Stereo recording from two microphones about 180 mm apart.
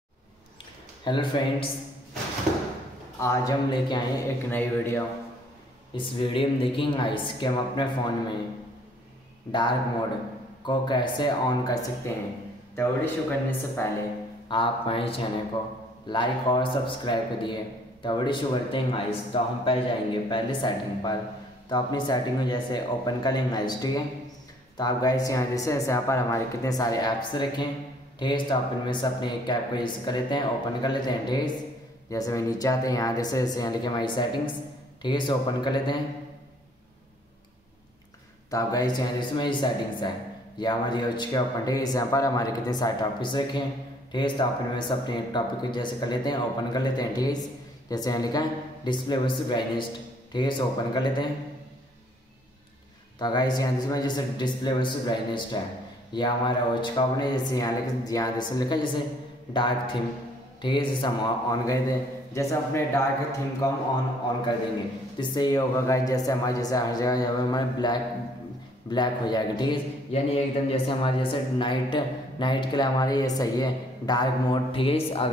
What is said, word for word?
Hello friends, आज हम लेके आए हैं एक नई वीडियो। इस वीडियो में देखेंगे गाइस कि हम अपने फ़ोन में डार्क मोड को कैसे ऑन कर सकते हैं। तो वीडियो शुरू करने से पहले आप हमारे चैनल को लाइक और सब्सक्राइब कर दिए। तो वीडियो शुरू करते हैं गाइस। तो हम पहले जाएंगे पहले सेटिंग पर। तो अपनी सेटिंग में जैसे ओपन कर लेंगे गाइस, ठीक है। तो आप गाइस यहाँ जैसे जैसे यहाँ पर हमारे कितने सारे ऐप्स रखें, ठीक। तो आप इनमें से अपने एक ऐप को जैसे कर लेते हैं, ओपन कर लेते हैं, ठीक। जैसे मैं नीचे आते हैं यहाँ जैसे जैसे यहाँ लिखे हमारी सेटिंग्स, ठीक है। इसे ओपन कर लेते हैं। तो आप गाइस यहाँ जैसे मेरी सेटिंग्स है या हमारी हो चुके ओपन, ठीक है। इस यहाँ पर हमारे कितने सारे टॉपिक्स रखें, ठीक है। तो आप इनमें से अपने एक टॉपिक को जैसे कर लेते हैं, ओपन कर लेते हैं, ठीक है। जैसे यहाँ लिखा है डिस्प्ले वर्सेस ब्राइटनेस, ठीक है। इसे ओपन कर लेते हैं। तो गाइस यहाँ जैसे जैसे डिस्प्ले वर्सेस ब्राइटनेस है या हमारा हो चुका अपने जैसे यहाँ लिखा यहाँ जैसे लिखा जैसे डार्क थीम, ठीक है। जैसे हम ऑन कर दें, जैसे अपने डार्क थीम को हम ऑन ऑन कर देंगे तो इससे ये होगा गाइस जैसे हमारे जैसे हर जगह हमारे ब्लैक ब्लैक हो जाएगा, ठीक है। यानी एकदम जैसे हमारे जैसे नाइट नाइट के लिए हमारे ये सही है डार्क मोड, ठीक है।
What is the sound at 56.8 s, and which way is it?
Speech, 25° left (ahead or behind).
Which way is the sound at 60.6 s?
25° left (ahead or behind).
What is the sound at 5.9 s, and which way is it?
Speech, 30° left (ahead or behind).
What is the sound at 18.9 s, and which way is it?
Speech, 30° left (ahead or behind).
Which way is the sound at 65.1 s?
20° left (ahead or behind).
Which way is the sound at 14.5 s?
30° left (ahead or behind).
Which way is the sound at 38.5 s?
20° left (ahead or behind).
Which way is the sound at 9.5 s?
25° left (ahead or behind).